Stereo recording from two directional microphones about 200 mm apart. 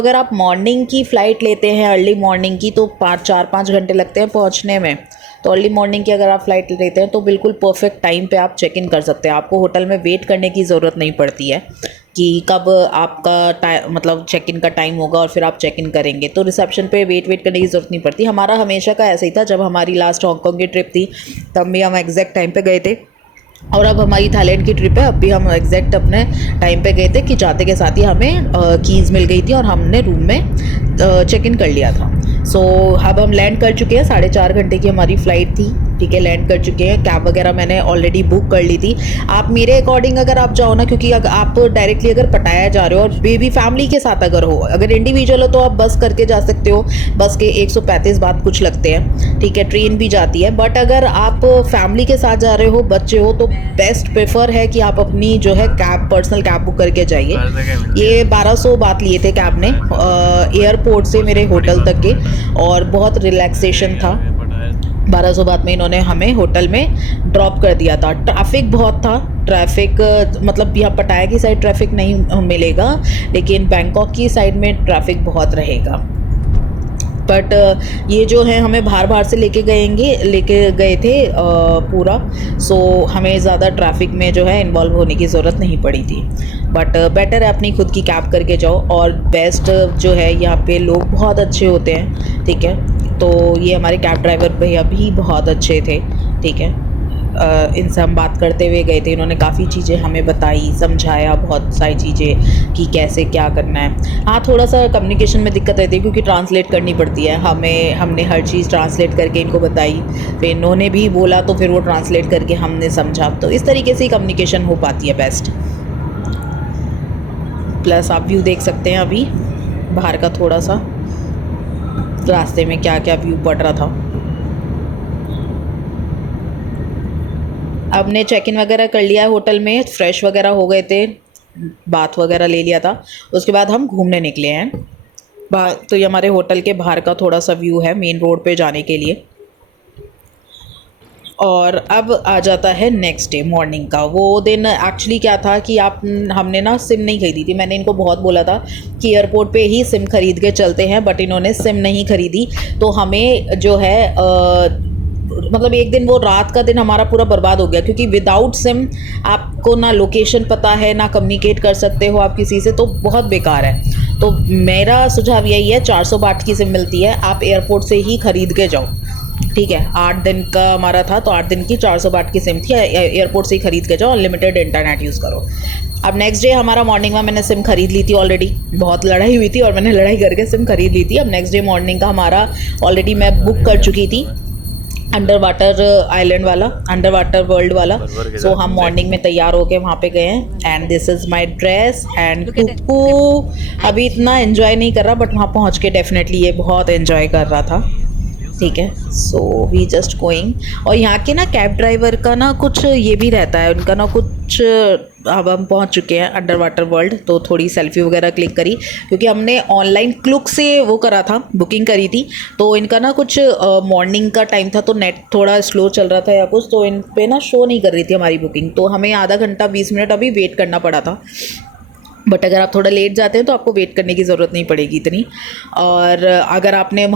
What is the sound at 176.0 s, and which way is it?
A woman's voice, 40° right (ahead or behind).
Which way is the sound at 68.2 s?
40° right (ahead or behind).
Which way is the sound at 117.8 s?
40° right (ahead or behind).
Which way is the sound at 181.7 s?
40° right (ahead or behind).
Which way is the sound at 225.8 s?
45° right (ahead or behind).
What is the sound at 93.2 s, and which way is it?
A woman's voice, 40° right (ahead or behind).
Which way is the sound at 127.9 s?
40° right (ahead or behind).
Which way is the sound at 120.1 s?
40° right (ahead or behind).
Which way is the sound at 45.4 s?
35° right (ahead or behind).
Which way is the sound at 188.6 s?
40° right (ahead or behind).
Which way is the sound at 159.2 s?
35° right (ahead or behind).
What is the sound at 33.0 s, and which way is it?
A woman's voice, 45° right (ahead or behind).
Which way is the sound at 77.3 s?
40° right (ahead or behind).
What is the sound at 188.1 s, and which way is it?
Speech, 15° right (ahead or behind).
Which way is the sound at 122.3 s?
40° right (ahead or behind).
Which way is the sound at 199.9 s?
35° right (ahead or behind).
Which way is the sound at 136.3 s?
40° right (ahead or behind).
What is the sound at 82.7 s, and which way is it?
Speech, 35° right (ahead or behind).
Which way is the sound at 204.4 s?
45° right (ahead or behind).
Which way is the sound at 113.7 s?
35° right (ahead or behind).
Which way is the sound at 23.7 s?
40° right (ahead or behind).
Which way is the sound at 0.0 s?
35° right (ahead or behind).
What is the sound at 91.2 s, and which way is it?
A woman's voice, 30° right (ahead or behind).